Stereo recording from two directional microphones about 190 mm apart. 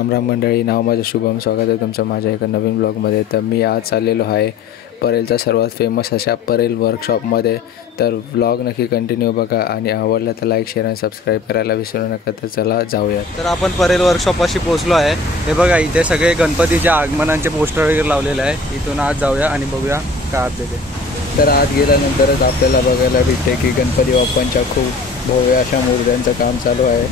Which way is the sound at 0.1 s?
55° left (ahead or behind).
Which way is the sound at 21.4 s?
50° left (ahead or behind).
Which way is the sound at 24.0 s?
45° left (ahead or behind).